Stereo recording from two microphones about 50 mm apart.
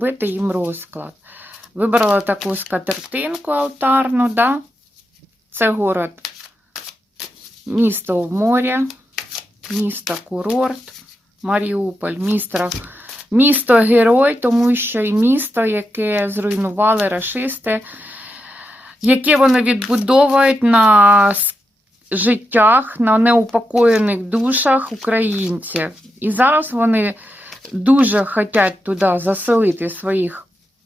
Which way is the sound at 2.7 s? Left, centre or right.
Right.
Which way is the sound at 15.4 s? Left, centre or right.
Right.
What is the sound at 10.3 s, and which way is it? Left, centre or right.
Speech, centre.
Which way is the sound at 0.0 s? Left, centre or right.
Right.